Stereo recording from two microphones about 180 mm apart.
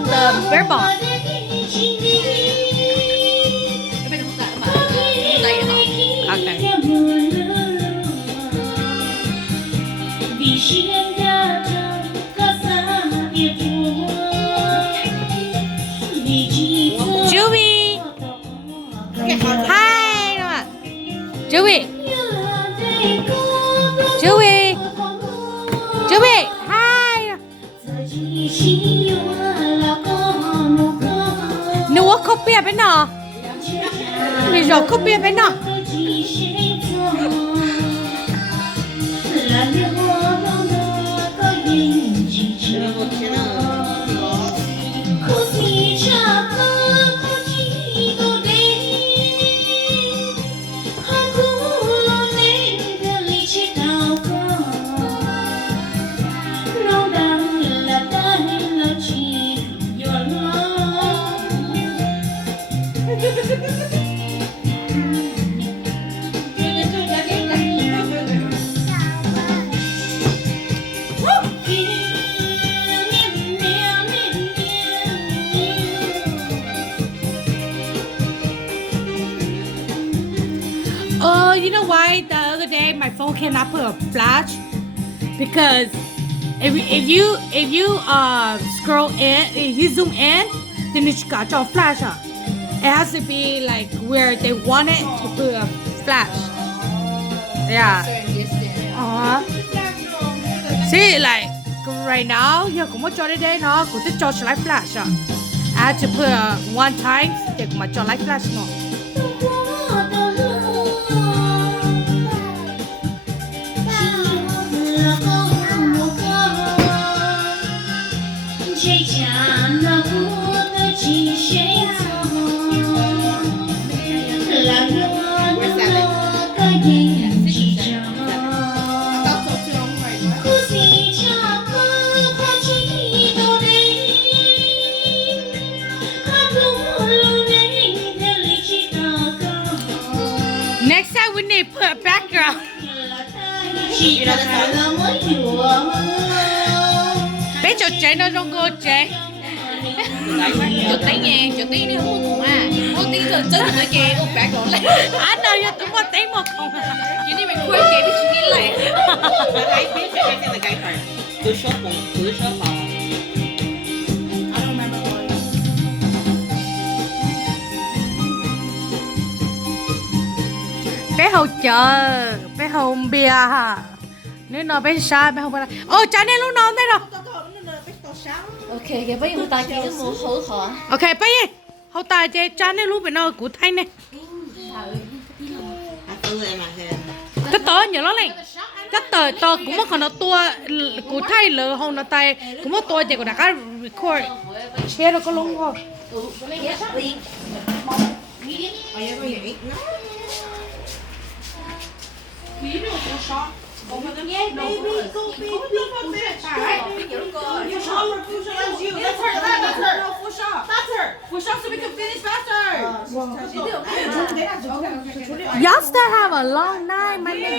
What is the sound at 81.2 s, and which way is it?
Music, 30° right (ahead or behind).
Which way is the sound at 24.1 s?
5° left (ahead or behind).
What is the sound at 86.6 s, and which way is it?
Speech, 10° right (ahead or behind).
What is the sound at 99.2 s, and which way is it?
Speech, 15° right (ahead or behind).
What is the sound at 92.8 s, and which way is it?
Music, 15° right (ahead or behind).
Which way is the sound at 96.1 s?
10° right (ahead or behind).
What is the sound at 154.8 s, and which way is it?
Speech, 5° right (ahead or behind).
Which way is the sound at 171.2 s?
5° right (ahead or behind).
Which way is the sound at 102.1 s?
10° right (ahead or behind).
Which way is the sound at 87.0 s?
10° right (ahead or behind).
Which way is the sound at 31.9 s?
5° left (ahead or behind).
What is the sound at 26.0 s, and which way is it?
Music, 5° left (ahead or behind).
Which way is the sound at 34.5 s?
10° left (ahead or behind).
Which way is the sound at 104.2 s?
5° right (ahead or behind).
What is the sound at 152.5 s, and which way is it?
Music, 55° right (ahead or behind).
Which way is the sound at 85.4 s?
20° right (ahead or behind).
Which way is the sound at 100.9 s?
Centre (ahead or behind).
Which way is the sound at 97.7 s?
10° right (ahead or behind).